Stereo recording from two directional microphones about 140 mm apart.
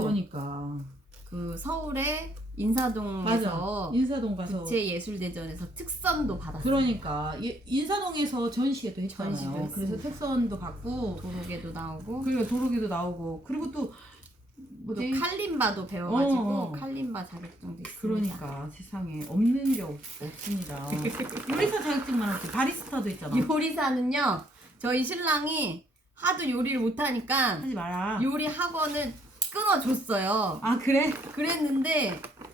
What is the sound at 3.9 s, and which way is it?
A woman's voice, 35° right (ahead or behind).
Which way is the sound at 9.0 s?
10° right (ahead or behind).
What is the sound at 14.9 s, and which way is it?
A woman's voice, 10° right (ahead or behind).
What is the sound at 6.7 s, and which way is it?
A woman's voice, 35° right (ahead or behind).